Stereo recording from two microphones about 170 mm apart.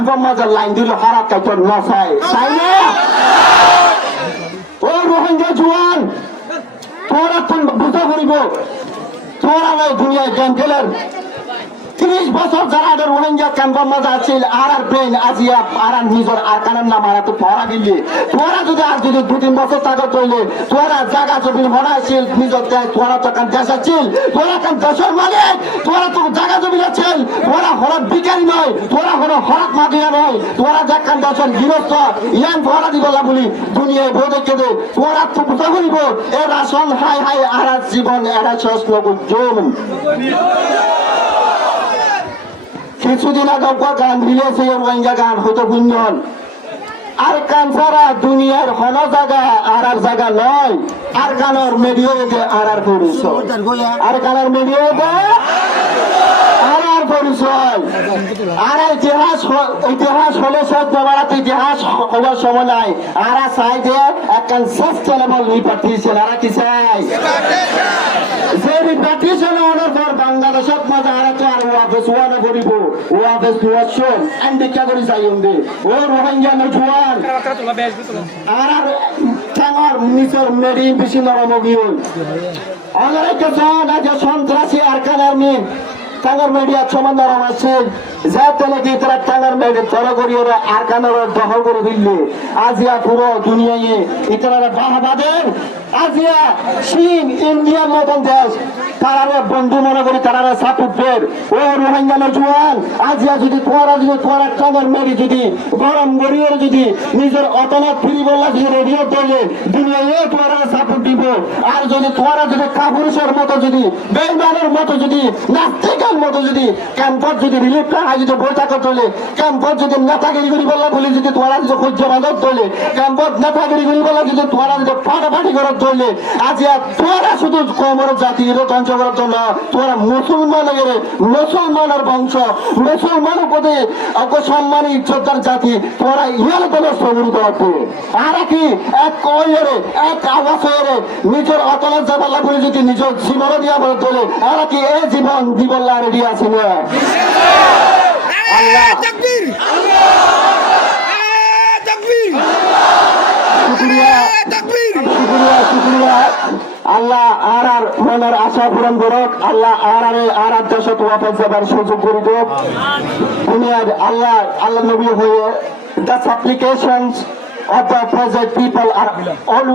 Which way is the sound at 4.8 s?
25° left (ahead or behind).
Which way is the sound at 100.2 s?
Centre (ahead or behind).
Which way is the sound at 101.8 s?
15° right (ahead or behind).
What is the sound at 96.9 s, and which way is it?
Speech, 50° left (ahead or behind).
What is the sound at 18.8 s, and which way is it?
A man's voice, 25° left (ahead or behind).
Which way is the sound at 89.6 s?
Centre (ahead or behind).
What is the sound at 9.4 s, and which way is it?
A man's voice, 20° left (ahead or behind).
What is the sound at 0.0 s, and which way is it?
A man's voice, 20° left (ahead or behind).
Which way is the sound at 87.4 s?
15° right (ahead or behind).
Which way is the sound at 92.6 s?
15° left (ahead or behind).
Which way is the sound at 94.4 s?
50° left (ahead or behind).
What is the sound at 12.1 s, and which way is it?
A man's voice, 20° left (ahead or behind).